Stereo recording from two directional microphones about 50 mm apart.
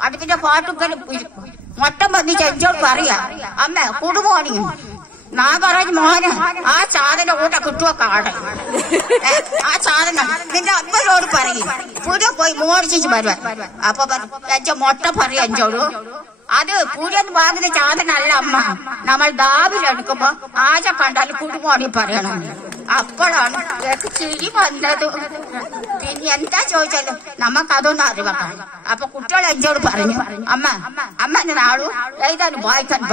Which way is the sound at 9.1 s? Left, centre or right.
Centre.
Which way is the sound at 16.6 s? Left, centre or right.
Right.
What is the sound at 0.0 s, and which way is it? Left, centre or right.
A woman's voice, right.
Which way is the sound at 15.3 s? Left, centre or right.
Right.